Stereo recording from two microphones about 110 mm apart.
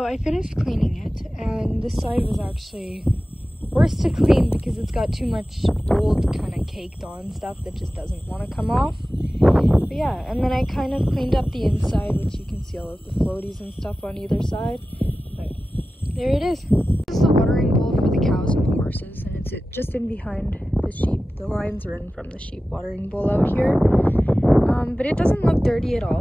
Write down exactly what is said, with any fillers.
So I finished cleaning it, and this side was actually worse to clean because it's got too much old kind of caked on stuff that just doesn't want to come off. But yeah, and then I kind of cleaned up the inside, which you can see all of the floaties and stuff on either side. But there it is. This is the watering bowl for the cows and the horses, and it's just in behind the sheep. The lines are in from the sheep watering bowl out here. Um, but it doesn't look dirty at all.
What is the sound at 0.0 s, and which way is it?
Speech, 5° right (ahead or behind).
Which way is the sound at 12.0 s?
15° left (ahead or behind).